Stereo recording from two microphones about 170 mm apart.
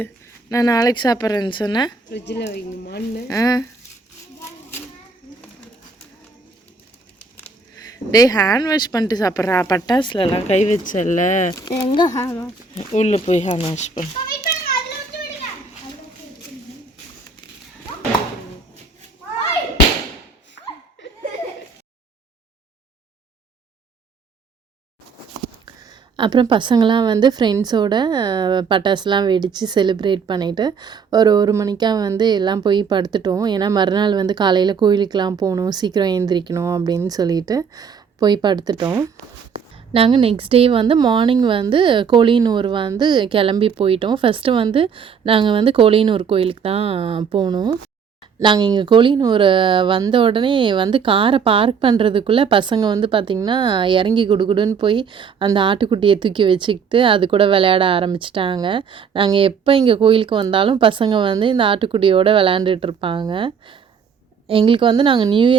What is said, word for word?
நான் நாளைக்கு சாப்பிட்றேன்னு சொன்னேன். ஃப்ரிட்ஜில் வைங்கம்மான்னு. ஆ டே ஹேண்ட் வாஷ் பண்ணிட்டு சாப்பிட்றா. பட்டாசுலலாம் கை வச்சல. எங்கே ஹேண்ட் வாஷ்? உள்ளே போய் ஹேண்ட் வாஷ் பண்ண. அப்புறம் பசங்களாம் வந்து ஃப்ரெண்ட்ஸோட பட்டாசுலாம் வெடித்து செலிப்ரேட் பண்ணிவிட்டு ஒரு ஒரு மணிக்காக வந்து எல்லாம் போய் படுத்துட்டோம். ஏன்னா மறுநாள் வந்து காலையில் கோயிலுக்கெலாம் போகணும், சீக்கிரம் எழுந்திரிக்கணும் அப்படின்னு சொல்லிட்டு போய் படுத்துட்டோம். நாங்கள் நெக்ஸ்ட் டே வந்து மார்னிங் வந்து கோழினூர் வந்து கிளம்பி போயிட்டோம். ஃபஸ்ட்டு வந்து நாங்கள் வந்து கோழினூர் கோயிலுக்கு தான் போனோம். நாங்கள் இங்கே கோழினூர் வந்த உடனே வந்து காரை பார்க் பண்ணுறதுக்குள்ளே பசங்க வந்து பார்த்திங்கன்னா இறங்கி குடுகுடுன்னு போய் அந்த ஆட்டுக்குட்டியை தூக்கி வச்சுக்கிட்டு அது கூட விளையாட ஆரம்பிச்சிட்டாங்க. நாங்கள் எப்போ இங்கே கோயிலுக்கு வந்தாலும் பசங்க வந்து இந்த ஆட்டுக்குட்டியோடு விளையாண்டுட்ருப்பாங்க. எங்களுக்கு வந்து நாங்கள் நியூ இயர்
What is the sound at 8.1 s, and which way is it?
A woman's voice, 20° left (ahead or behind).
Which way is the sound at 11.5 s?
25° left (ahead or behind).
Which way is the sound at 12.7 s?
40° left (ahead or behind).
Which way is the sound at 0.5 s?
20° left (ahead or behind).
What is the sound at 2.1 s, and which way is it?
Speech, 90° left.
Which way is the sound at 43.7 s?
30° right (ahead or behind).